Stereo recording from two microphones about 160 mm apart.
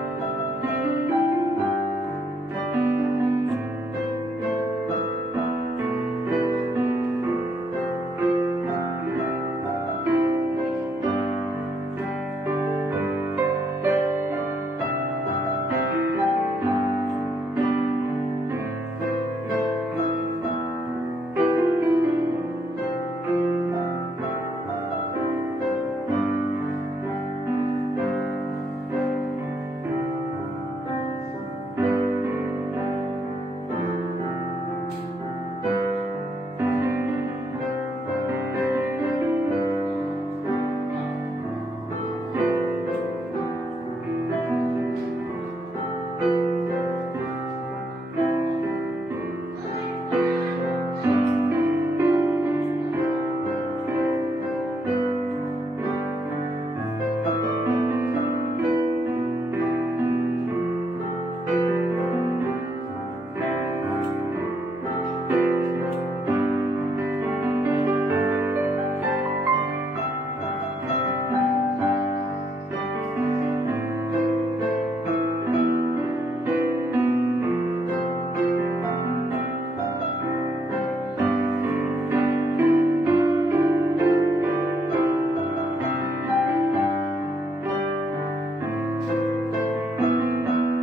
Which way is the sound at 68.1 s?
15° right (ahead or behind).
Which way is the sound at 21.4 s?
15° right (ahead or behind).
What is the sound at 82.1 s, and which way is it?
Music, 15° right (ahead or behind).